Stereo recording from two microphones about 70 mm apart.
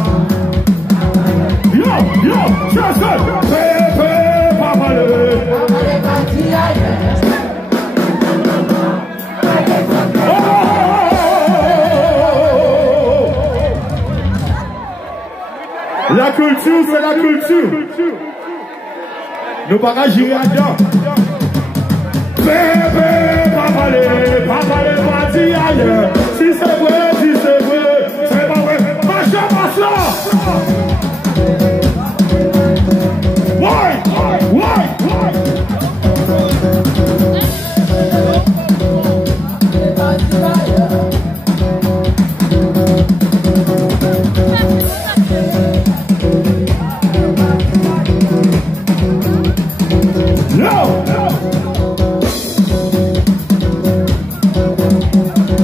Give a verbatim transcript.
Yo, yo, just it. Pepe, papale. La culture, c'est la culture. Nous pas agir là-dedans. Bébé, pas parler, pas parler, pas dire ailleurs. Si c'est vrai, si c'est vrai, c'est pas vrai. Marche, marche là. Ouais, ouais, ouais. No!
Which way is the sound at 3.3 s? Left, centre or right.
Left.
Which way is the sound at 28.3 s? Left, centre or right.
Left.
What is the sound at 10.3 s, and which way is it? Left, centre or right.
Music, left.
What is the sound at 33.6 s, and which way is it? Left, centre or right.
Music, left.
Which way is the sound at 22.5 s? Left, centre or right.
Left.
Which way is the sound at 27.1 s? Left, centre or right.
Left.